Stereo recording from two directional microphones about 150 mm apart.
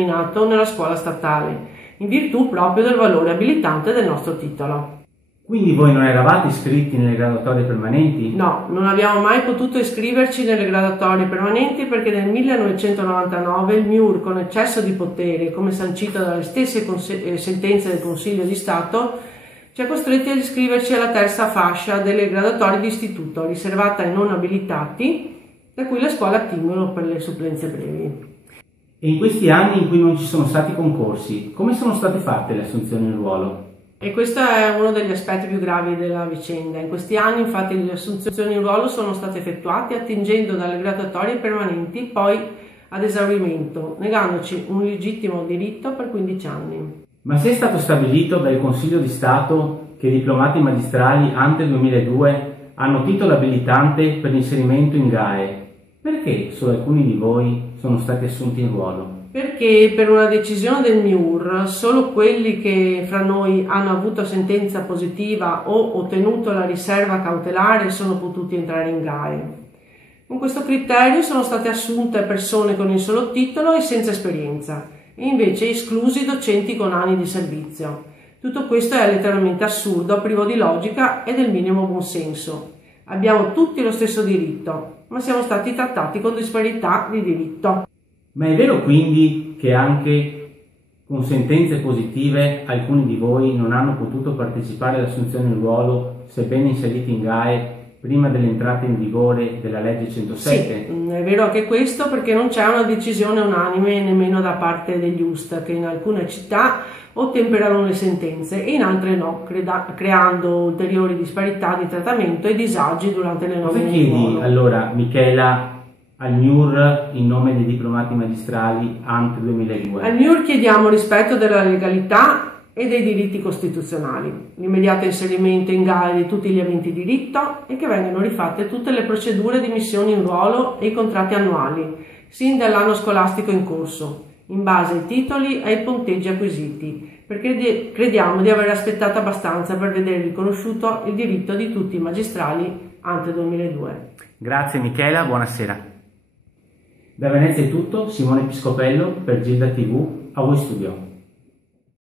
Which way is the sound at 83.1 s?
5° left (ahead or behind).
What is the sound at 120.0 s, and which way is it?
Speech, centre (ahead or behind).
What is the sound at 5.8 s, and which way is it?
A man's voice, 5° left (ahead or behind).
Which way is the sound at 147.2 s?
10° left (ahead or behind).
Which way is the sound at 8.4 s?
Centre (ahead or behind).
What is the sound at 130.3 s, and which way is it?
Speech, centre (ahead or behind).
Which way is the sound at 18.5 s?
Centre (ahead or behind).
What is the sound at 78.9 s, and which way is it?
Speech, centre (ahead or behind).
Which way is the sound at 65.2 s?
5° left (ahead or behind).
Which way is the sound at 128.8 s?
Centre (ahead or behind).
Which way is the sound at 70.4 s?
5° left (ahead or behind).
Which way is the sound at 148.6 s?
10° left (ahead or behind).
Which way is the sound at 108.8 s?
Centre (ahead or behind).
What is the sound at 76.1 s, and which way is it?
Speech, 5° left (ahead or behind).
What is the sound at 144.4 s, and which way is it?
Speech, 20° left (ahead or behind).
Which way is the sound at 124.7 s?
Centre (ahead or behind).